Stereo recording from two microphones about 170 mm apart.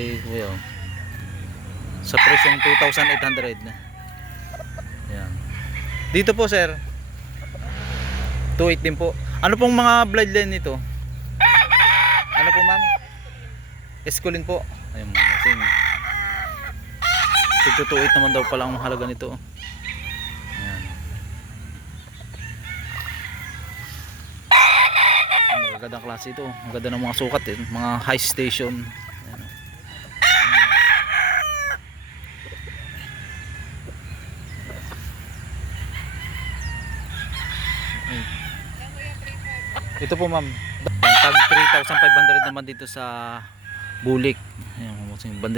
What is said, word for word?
Kuya, sa presyong two thousand eight hundred na. Yan. Dito po sir, two eight din po. Ano pong mga bloodline nito? Ano po ma'am? Esculin po. Ayun, kasi tig two eight naman daw pala ang halaga nito. Ayan. Ang magagandang klase ito. Ang ganda ng mga sukat eh. Mga high station. Ayan. Ayan. Ito po ma'am, tag three thousand five hundred naman dito sa Bulik. Ayan,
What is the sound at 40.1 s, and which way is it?
Speech, 15° right (ahead or behind).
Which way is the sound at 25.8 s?
5° left (ahead or behind).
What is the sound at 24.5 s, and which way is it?
Chicken, 30° right (ahead or behind).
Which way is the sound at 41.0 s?
35° left (ahead or behind).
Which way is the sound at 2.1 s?
90° left.